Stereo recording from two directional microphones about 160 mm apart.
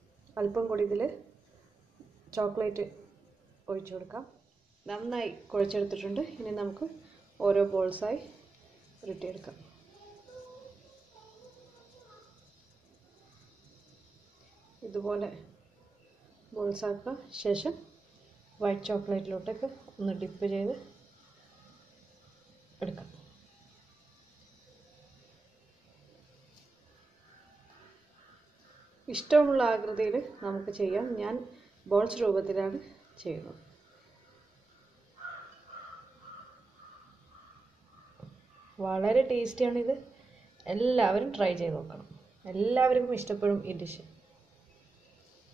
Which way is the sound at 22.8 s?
Centre (ahead or behind).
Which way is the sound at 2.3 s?
15° right (ahead or behind).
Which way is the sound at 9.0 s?
Centre (ahead or behind).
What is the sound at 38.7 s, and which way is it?
A woman's voice, 5° right (ahead or behind).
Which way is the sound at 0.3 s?
15° right (ahead or behind).